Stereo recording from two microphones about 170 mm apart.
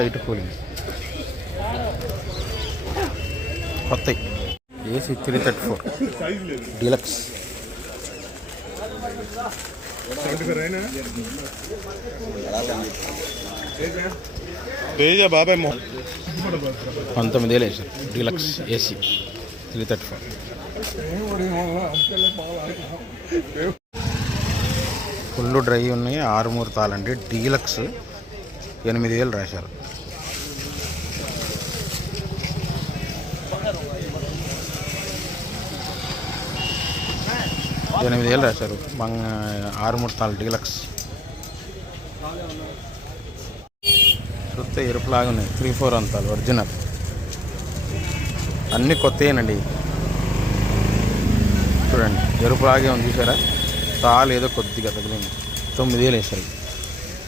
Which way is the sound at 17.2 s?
Centre (ahead or behind).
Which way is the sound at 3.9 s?
10° right (ahead or behind).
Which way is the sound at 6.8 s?
25° right (ahead or behind).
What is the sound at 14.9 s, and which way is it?
Speech, 50° right (ahead or behind).